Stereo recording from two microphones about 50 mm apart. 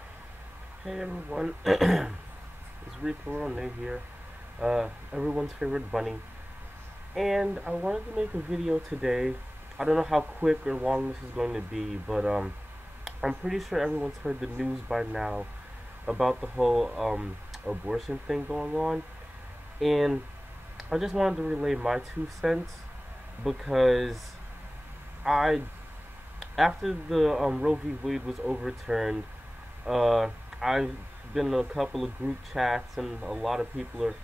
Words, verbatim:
Hey everyone, it's ReaperRené here, uh, everyone's favorite bunny, and I wanted to make a video today. I don't know how quick or long this is going to be, but um, I'm pretty sure everyone's heard the news by now about the whole um, abortion thing going on, and I just wanted to relay my two cents because I, after the um, Roe v. Wade was overturned, uh, I've been in a couple of group chats, and a lot of people are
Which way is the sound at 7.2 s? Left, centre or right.
Centre.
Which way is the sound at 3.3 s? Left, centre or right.
Centre.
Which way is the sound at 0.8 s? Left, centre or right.
Centre.